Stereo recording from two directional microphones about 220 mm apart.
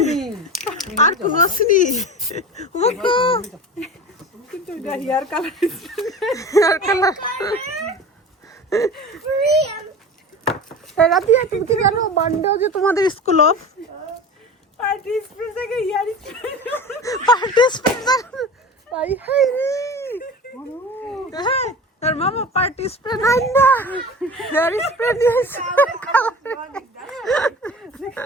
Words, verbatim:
আর কোনো আসেনি ওগো কিন্তু এটা হেয়ার কালার হেয়ার কালার রাতি তুমি কি জানো মানডেও যে তোমাদের স্কুল অফ পার্টিসিপেন্টস থেকে হেয়ার পার্টিসিপেন্টস ভাই হাই হ্যাঁ আর মামা পার্টিসিপেন্ট আইনা হেয়ার স্প্রে দিয়েছে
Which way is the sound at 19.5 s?
10° left (ahead or behind).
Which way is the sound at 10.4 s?
5° left (ahead or behind).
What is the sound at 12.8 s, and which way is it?
Speech, 15° left (ahead or behind).